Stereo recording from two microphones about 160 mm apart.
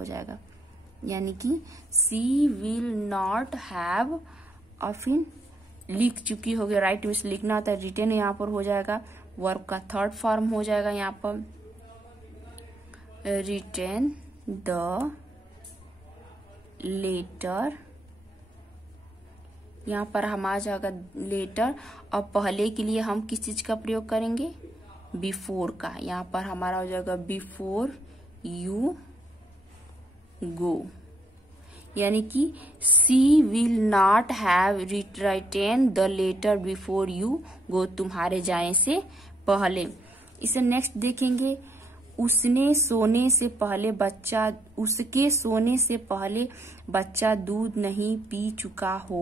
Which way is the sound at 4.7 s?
15° right (ahead or behind).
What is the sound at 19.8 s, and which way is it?
A woman's voice, 10° right (ahead or behind).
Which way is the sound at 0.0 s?
20° right (ahead or behind).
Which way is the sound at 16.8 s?
15° right (ahead or behind).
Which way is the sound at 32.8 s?
10° right (ahead or behind).